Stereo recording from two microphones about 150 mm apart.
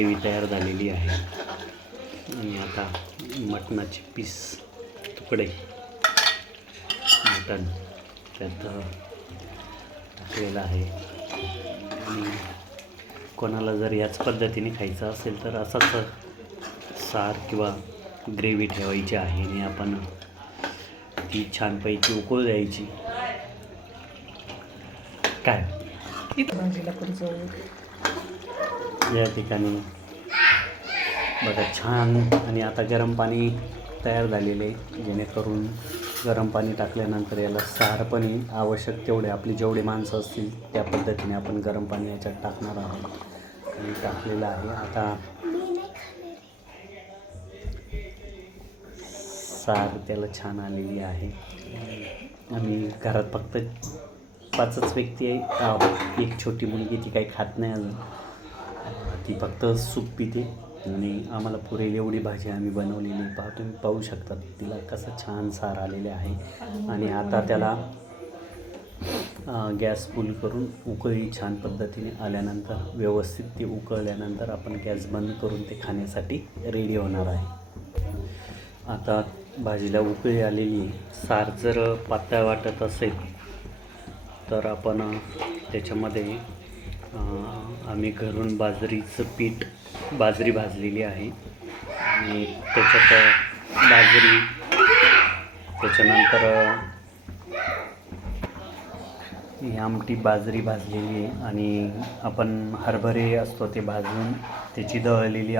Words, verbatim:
Gravy तयार झालेली आहे आणि आता मटणाचे पीस तुकडे मटण त्यात टाकलेलं आहे आणि कोणाला जर याच पद्धतीने खायचं असेल तर असाच सार किंवा ग्रेव्ही ठेवायची आहे आणि आपण ती छानपैकी उकळू द्यायची. काय या ठिकाणी बघा छान. आणि आता गरम पाणी तयार झालेले जेणेकरून गरम पाणी टाकल्यानंतर याला सार पण आवश्यक तेवढे आपली जेवढे माणसं असतील त्या पद्धतीने आपण गरम पाणी याच्यात टाकणार आहोत आणि टाकलेलं आहे. आता सार त्याला छान आलेली आहे. आम्ही घरात फक्त पाचच व्यक्ती आहोत. एक छोटी मुलगी ती काही खात नाही अजून, ती फक्त सूप पिते आणि आम्हाला पुरेल एवढी भाजी आम्ही बनवलेली पाहू तुम्ही पाहू शकता तिला कसं छान सार आलेले आहे. आणि आता त्याला गॅस फुल करून उकळी छान पद्धतीने आल्यानंतर व्यवस्थित ती उकळल्यानंतर आपण गॅस बंद करून ते खाण्यासाठी रेडी होणार आहे. आता भाजीला उकळी आलेली. सार जर पातळ वाटत असेल तर आपण त्याच्यामध्ये आम्ही घरून बाजरीचं पीठ बाजरी भाजलेली आहे आणि त्याच्यात बाजरी त्याच्यानंतर ही आमटी बाजरी भाजलेली आहे आणि आपण हरभरे असतो ते भाजून त्याची दळलेली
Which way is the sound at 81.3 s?
5° right (ahead or behind).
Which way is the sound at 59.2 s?
20° right (ahead or behind).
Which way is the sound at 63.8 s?
15° right (ahead or behind).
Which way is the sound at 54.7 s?
20° right (ahead or behind).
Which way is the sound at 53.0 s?
20° right (ahead or behind).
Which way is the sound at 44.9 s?
20° right (ahead or behind).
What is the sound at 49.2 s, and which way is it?
Speech, 20° right (ahead or behind).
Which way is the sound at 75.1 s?
15° right (ahead or behind).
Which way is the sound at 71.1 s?
20° right (ahead or behind).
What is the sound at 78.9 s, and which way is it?
Speech, 20° right (ahead or behind).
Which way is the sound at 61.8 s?
20° right (ahead or behind).